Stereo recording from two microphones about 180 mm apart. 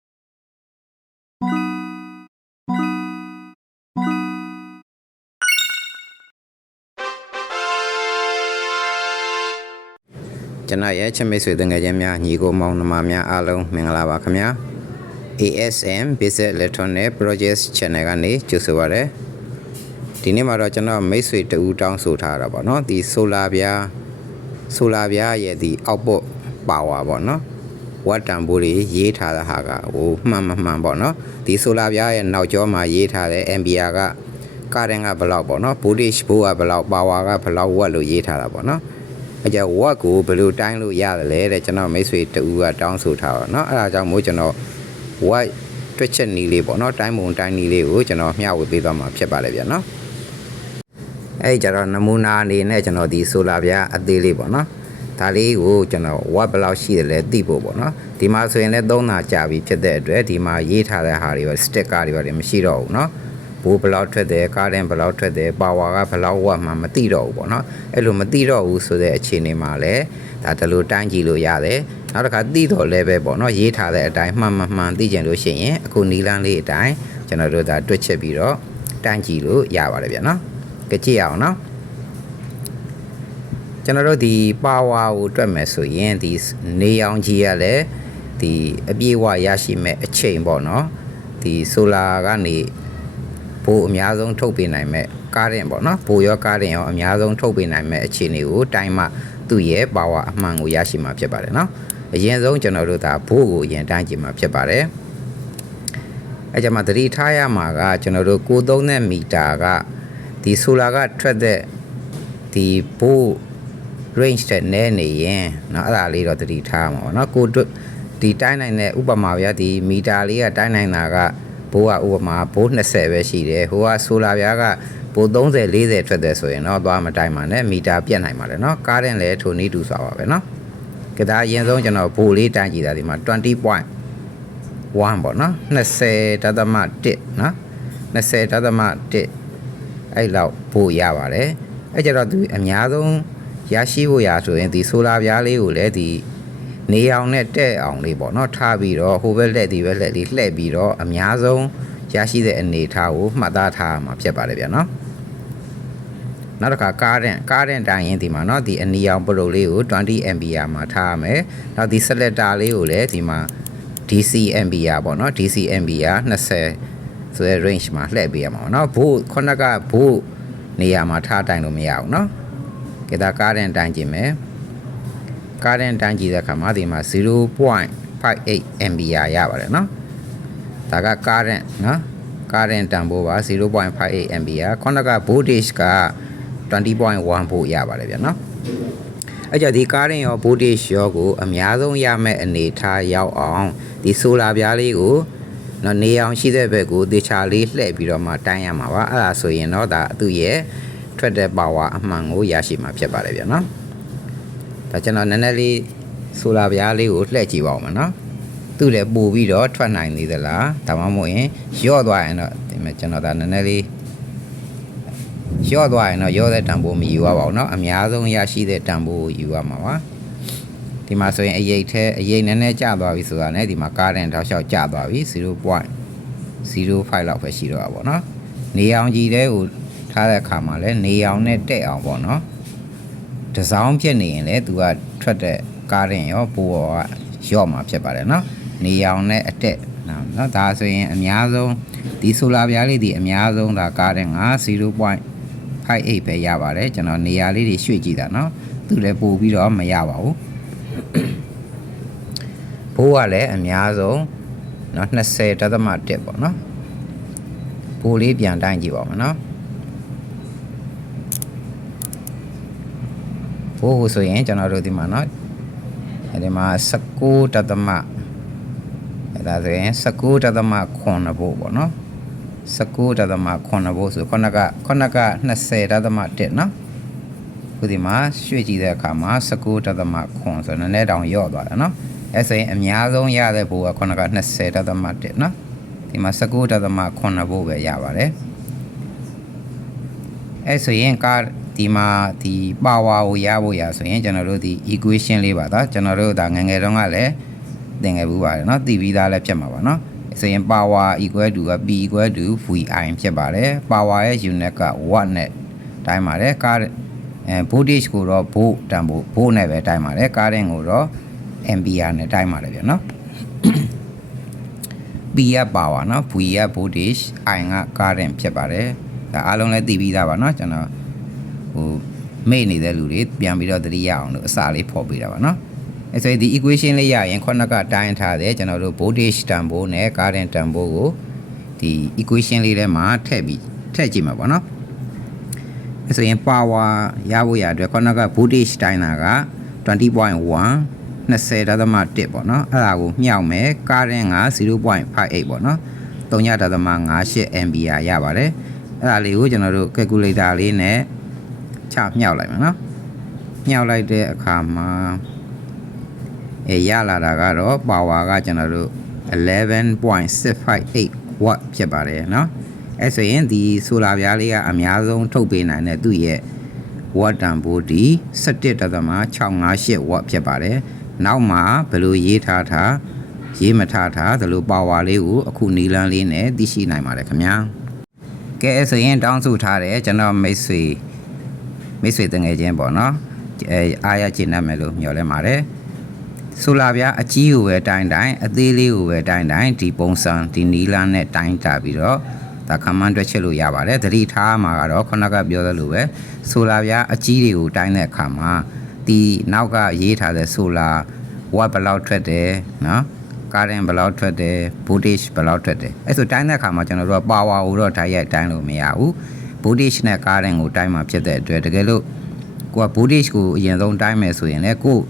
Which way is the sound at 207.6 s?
5° left (ahead or behind).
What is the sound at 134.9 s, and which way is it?
Speech, 5° left (ahead or behind).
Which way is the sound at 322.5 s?
5° left (ahead or behind).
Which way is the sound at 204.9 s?
10° left (ahead or behind).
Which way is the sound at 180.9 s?
10° left (ahead or behind).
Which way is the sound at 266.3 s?
5° left (ahead or behind).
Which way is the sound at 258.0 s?
5° left (ahead or behind).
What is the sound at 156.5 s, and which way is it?
Speech, 10° left (ahead or behind).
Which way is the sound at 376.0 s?
5° left (ahead or behind).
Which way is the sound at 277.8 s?
5° left (ahead or behind).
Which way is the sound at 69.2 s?
5° left (ahead or behind).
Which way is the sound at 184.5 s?
5° left (ahead or behind).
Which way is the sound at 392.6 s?
10° left (ahead or behind).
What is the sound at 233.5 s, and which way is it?
Speech, 10° left (ahead or behind).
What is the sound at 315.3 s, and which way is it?
Speech, 10° left (ahead or behind).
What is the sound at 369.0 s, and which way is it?
Speech, 5° left (ahead or behind).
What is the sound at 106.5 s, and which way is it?
Speech, 5° left (ahead or behind).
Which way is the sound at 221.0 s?
5° left (ahead or behind).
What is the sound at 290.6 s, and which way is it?
Speech, 10° left (ahead or behind).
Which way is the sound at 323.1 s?
10° left (ahead or behind).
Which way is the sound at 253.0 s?
5° left (ahead or behind).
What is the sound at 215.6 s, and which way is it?
Speech, 10° left (ahead or behind).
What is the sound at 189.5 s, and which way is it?
Speech, 5° left (ahead or behind).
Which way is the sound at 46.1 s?
10° left (ahead or behind).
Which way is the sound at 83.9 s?
10° left (ahead or behind).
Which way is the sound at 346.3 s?
10° left (ahead or behind).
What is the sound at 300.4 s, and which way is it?
Speech, 10° left (ahead or behind).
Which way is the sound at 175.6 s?
5° left (ahead or behind).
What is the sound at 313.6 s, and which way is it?
Cough, 20° left (ahead or behind).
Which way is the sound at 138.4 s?
10° left (ahead or behind).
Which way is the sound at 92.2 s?
10° left (ahead or behind).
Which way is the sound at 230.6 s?
10° left (ahead or behind).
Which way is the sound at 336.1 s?
10° left (ahead or behind).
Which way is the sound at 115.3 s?
10° left (ahead or behind).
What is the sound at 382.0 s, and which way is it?
Speech, 10° left (ahead or behind).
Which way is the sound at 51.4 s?
10° left (ahead or behind).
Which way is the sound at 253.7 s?
5° left (ahead or behind).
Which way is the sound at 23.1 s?
15° left (ahead or behind).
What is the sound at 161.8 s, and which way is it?
Speech, 5° left (ahead or behind).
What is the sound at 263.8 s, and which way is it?
Speech, 5° left (ahead or behind).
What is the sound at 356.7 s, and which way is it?
Speech, 10° left (ahead or behind).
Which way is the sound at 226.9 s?
10° left (ahead or behind).